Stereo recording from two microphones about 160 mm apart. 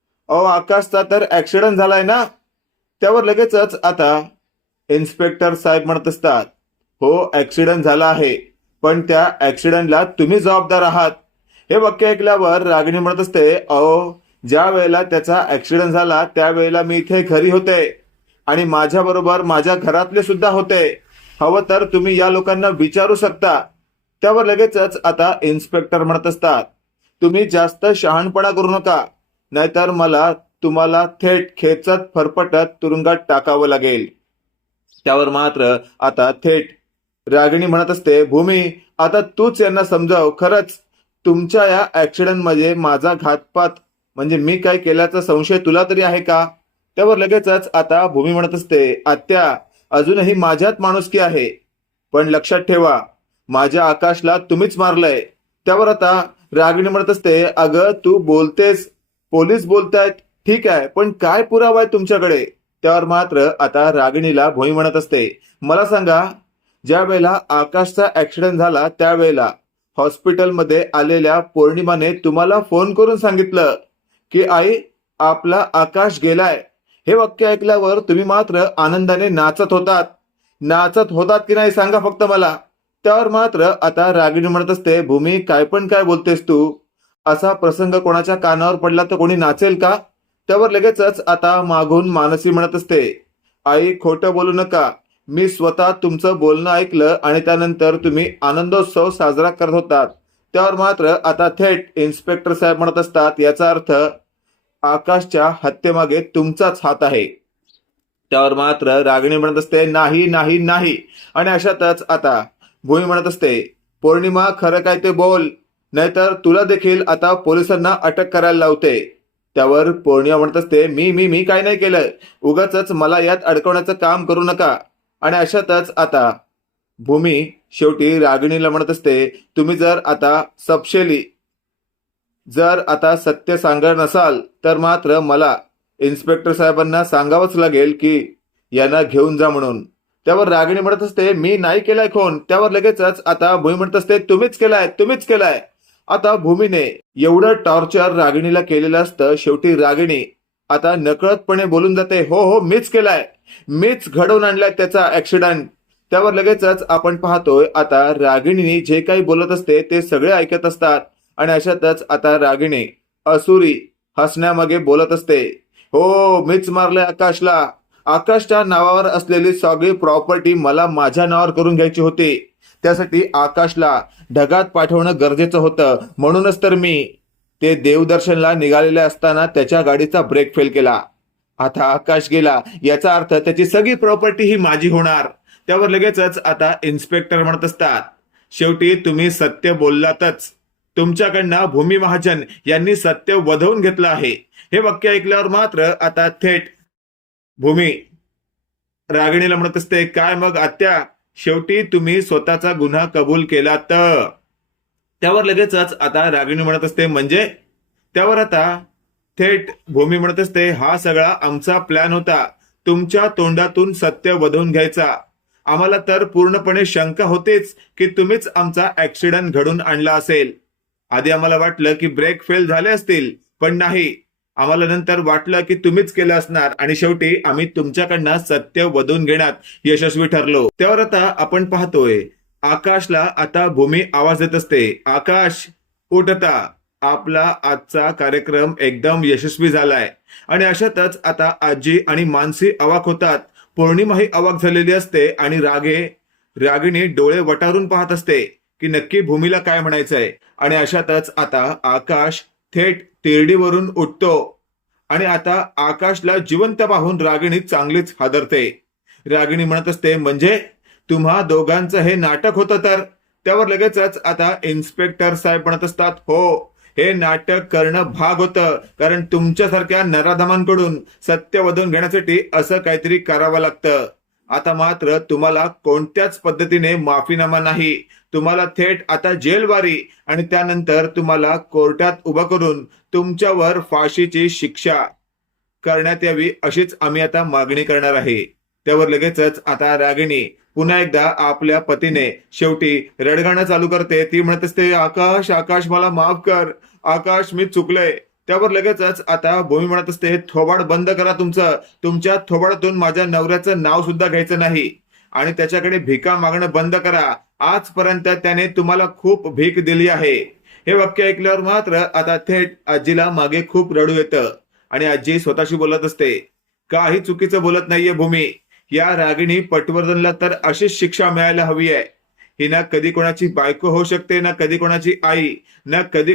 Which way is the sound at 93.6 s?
25° left (ahead or behind).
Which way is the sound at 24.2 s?
20° left (ahead or behind).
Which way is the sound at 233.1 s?
55° left (ahead or behind).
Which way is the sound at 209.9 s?
50° left (ahead or behind).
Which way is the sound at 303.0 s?
45° left (ahead or behind).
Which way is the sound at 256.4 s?
40° left (ahead or behind).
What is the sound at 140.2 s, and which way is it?
Speech, 30° left (ahead or behind).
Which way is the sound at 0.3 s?
20° left (ahead or behind).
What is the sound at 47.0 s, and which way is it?
Speech, 25° left (ahead or behind).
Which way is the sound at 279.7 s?
40° left (ahead or behind).